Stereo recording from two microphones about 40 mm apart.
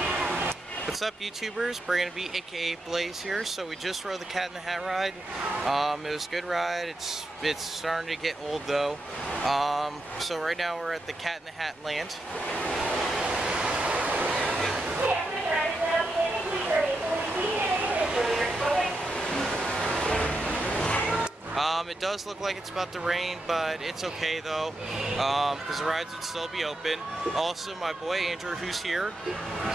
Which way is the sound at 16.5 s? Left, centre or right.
Right.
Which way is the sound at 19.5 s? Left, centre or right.
Left.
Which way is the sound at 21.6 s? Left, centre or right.
Centre.